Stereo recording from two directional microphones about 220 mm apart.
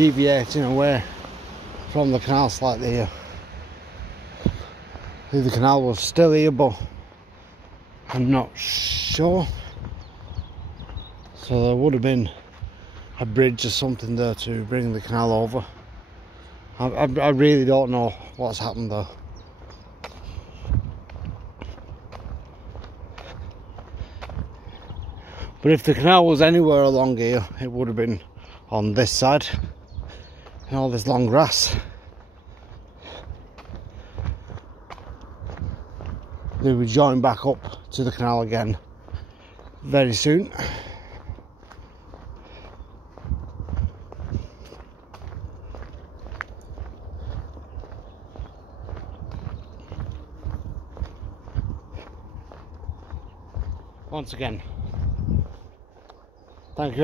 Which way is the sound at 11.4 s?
25° right (ahead or behind).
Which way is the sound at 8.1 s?
5° right (ahead or behind).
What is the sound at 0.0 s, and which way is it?
A man's voice, 15° right (ahead or behind).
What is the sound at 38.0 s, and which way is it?
Speech, 10° right (ahead or behind).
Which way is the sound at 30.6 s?
5° right (ahead or behind).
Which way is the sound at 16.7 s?
10° right (ahead or behind).